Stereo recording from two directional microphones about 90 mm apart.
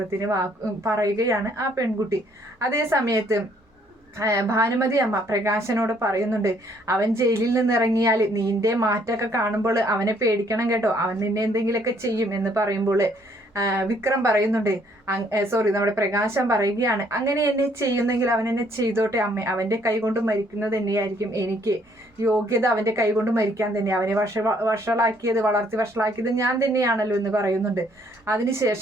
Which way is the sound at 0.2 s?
35° right (ahead or behind).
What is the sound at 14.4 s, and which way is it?
A woman's voice, 30° right (ahead or behind).